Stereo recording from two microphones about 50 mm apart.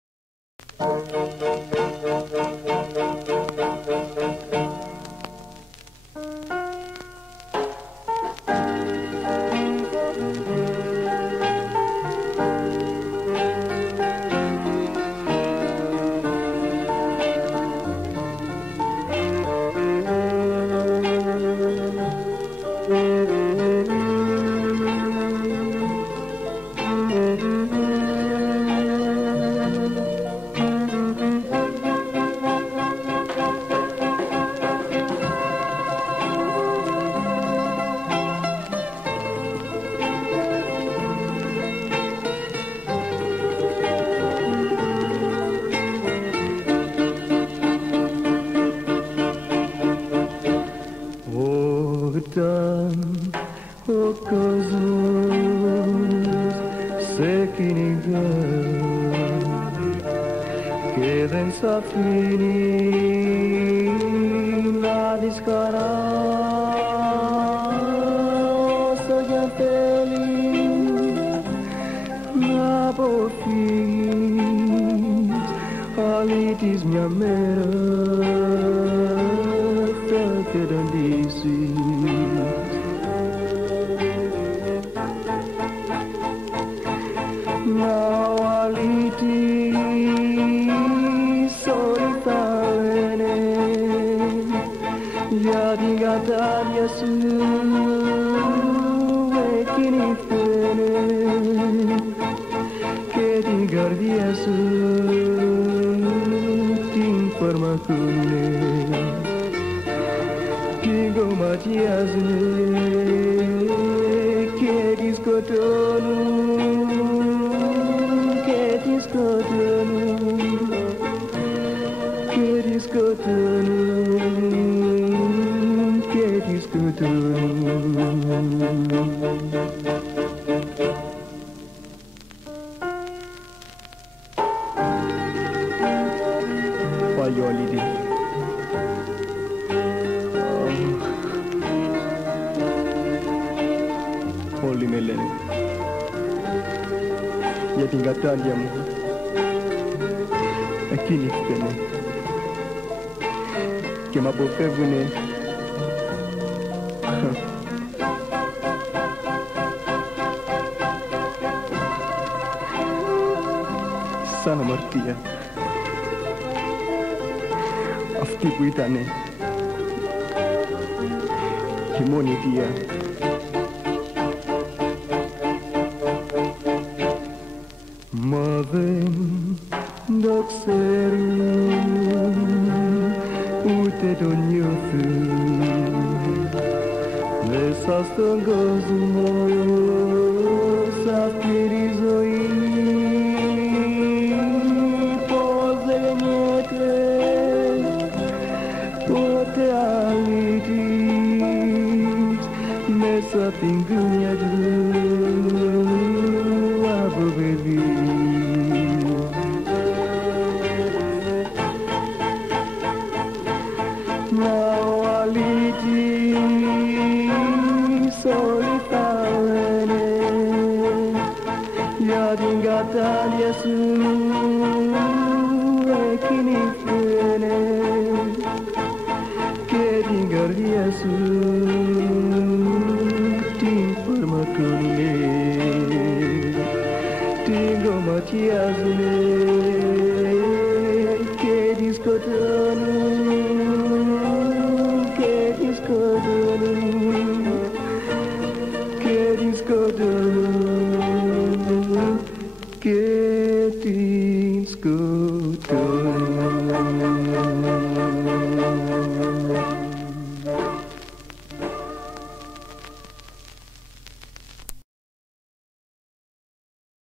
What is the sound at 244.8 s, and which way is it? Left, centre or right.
Music, right.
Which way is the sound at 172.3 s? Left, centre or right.
Right.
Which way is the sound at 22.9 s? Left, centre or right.
Right.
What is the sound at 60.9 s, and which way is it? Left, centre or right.
Music, right.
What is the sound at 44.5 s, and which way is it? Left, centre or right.
Music, right.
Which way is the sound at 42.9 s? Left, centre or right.
Right.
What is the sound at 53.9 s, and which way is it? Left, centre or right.
Music, right.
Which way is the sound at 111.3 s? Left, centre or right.
Right.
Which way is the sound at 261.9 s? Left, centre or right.
Right.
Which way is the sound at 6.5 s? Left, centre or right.
Right.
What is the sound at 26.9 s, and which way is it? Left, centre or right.
Music, right.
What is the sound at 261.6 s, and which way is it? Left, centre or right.
Music, right.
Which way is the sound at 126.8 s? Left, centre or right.
Centre.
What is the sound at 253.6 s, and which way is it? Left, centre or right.
Music, right.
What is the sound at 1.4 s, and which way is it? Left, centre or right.
Music, centre.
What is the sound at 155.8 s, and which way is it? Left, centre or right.
Music, right.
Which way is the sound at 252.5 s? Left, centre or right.
Centre.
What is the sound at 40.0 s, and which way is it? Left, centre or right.
Music, right.